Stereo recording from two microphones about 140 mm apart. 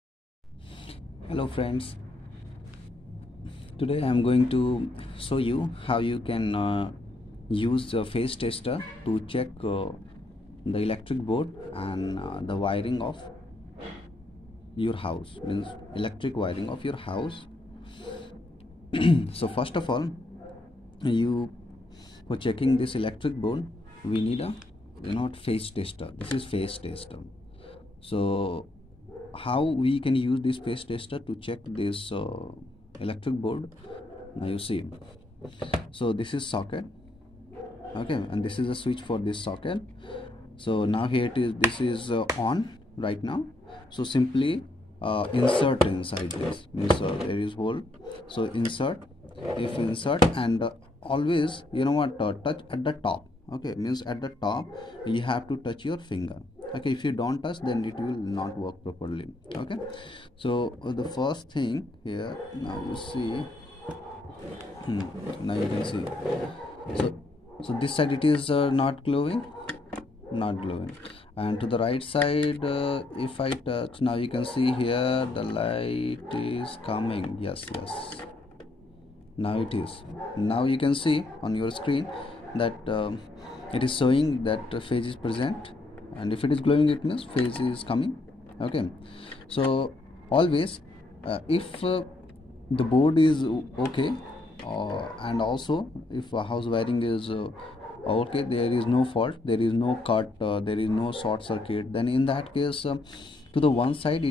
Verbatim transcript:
Hello friends, today I am going to show you how you can uh, use the phase tester to check uh, the electric board and uh, the wiring of your house, means electric wiring of your house. So first of all, you for checking this electric board we need a you know phase tester. This is phase tester. So how we can use this phase tester to check this uh, electric board? Now you see, so this is socket, okay, and this is a switch for this socket. So now here it is, this is uh, on right now. So simply uh, insert inside this, means uh, there is hole, so insert, if insert, and uh, always you know what, uh, touch at the top, okay, means at the top you have to touch your finger, okay. If you don't touch, then it will not work properly, okay. So uh, the first thing here, now you see, hmm, now you can see, so so this side it is uh, not glowing, not glowing, and to the right side uh, if I touch, now you can see here the light is coming. Yes, yes, now it is, now you can see on your screen that uh, it is showing that uh, phase is present, and if it is glowing it means phase is coming, okay. So always uh, if uh, the board is okay uh, and also if uh, house wiring is uh, okay, there is no fault, there is no cut, uh, there is no short circuit, then in that case uh, to the one side it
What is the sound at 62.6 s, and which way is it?
Speech, 35° left (ahead or behind).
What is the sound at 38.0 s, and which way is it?
Speech, 35° left (ahead or behind).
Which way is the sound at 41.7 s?
35° left (ahead or behind).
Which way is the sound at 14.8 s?
40° left (ahead or behind).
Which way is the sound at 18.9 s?
35° left (ahead or behind).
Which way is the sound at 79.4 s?
40° left (ahead or behind).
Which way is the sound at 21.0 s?
35° left (ahead or behind).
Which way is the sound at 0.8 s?
40° left (ahead or behind).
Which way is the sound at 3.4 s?
40° left (ahead or behind).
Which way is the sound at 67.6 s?
40° left (ahead or behind).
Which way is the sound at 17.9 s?
35° left (ahead or behind).